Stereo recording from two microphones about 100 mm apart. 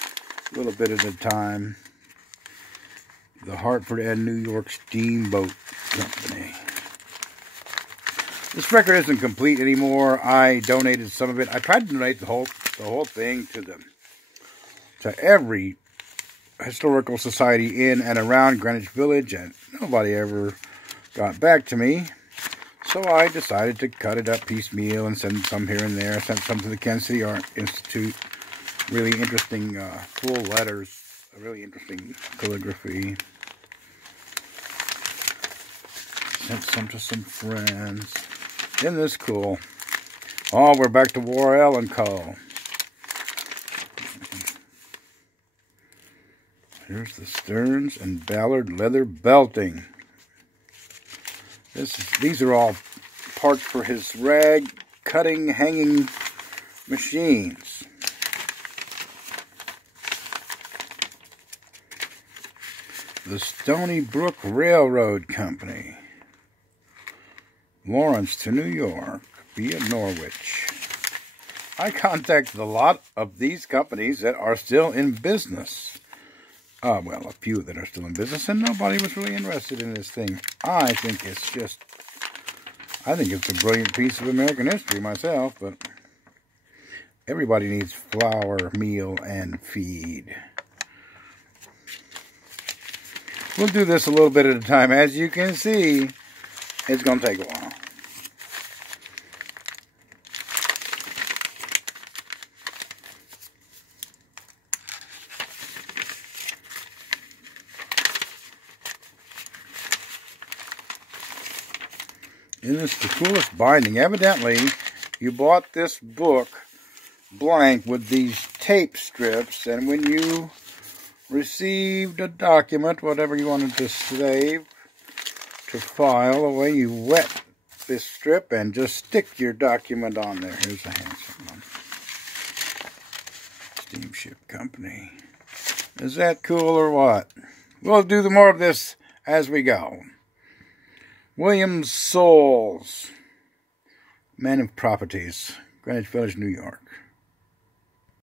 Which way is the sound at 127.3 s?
55° right (ahead or behind).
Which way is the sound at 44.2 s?
35° right (ahead or behind).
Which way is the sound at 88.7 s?
20° right (ahead or behind).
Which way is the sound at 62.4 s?
35° right (ahead or behind).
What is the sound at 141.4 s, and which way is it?
Speech, 10° right (ahead or behind).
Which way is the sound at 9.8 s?
40° right (ahead or behind).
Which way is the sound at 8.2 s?
20° right (ahead or behind).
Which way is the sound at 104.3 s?
15° right (ahead or behind).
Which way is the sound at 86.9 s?
25° right (ahead or behind).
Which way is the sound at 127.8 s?
15° right (ahead or behind).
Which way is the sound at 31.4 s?
15° right (ahead or behind).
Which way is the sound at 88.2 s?
30° right (ahead or behind).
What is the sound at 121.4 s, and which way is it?
Speech, 15° right (ahead or behind).